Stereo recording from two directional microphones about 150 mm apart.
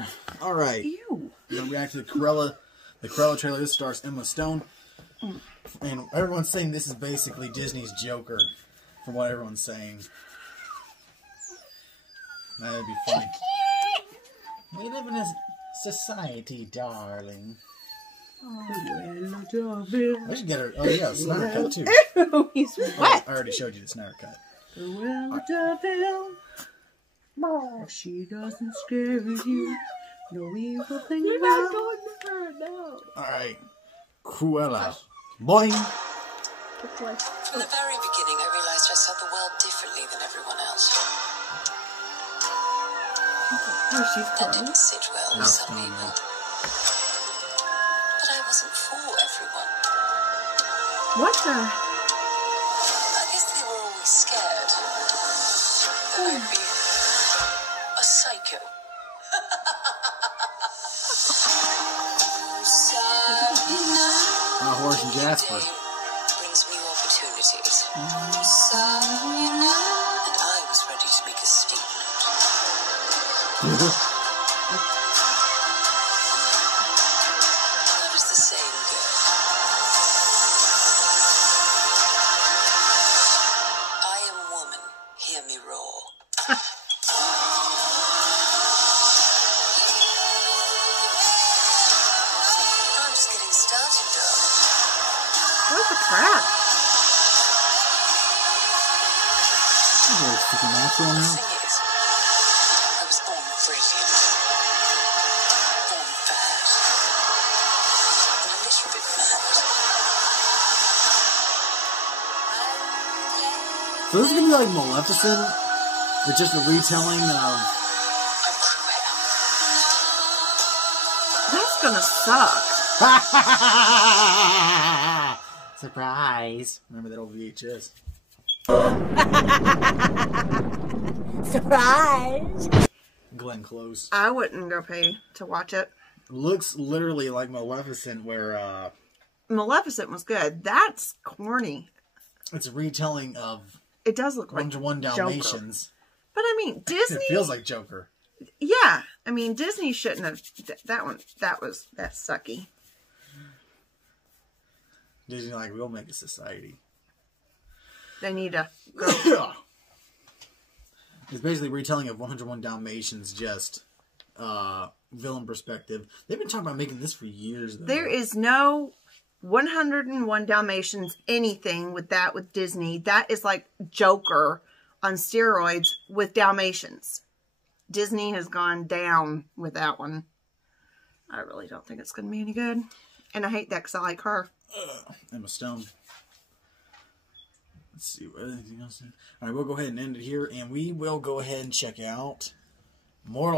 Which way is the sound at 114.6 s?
15° right (ahead or behind).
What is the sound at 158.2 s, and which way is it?
Speech, centre (ahead or behind).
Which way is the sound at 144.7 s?
35° left (ahead or behind).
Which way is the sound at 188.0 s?
35° left (ahead or behind).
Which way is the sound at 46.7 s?
15° right (ahead or behind).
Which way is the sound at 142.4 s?
35° left (ahead or behind).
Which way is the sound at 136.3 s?
35° left (ahead or behind).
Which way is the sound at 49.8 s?
15° right (ahead or behind).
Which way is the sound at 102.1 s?
15° right (ahead or behind).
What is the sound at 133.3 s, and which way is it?
Speech, 35° left (ahead or behind).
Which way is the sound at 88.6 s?
15° right (ahead or behind).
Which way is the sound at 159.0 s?
40° left (ahead or behind).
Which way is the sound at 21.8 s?
10° left (ahead or behind).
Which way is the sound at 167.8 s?
Centre (ahead or behind).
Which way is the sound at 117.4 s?
15° right (ahead or behind).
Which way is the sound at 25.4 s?
5° right (ahead or behind).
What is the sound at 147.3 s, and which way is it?
Speech, 30° left (ahead or behind).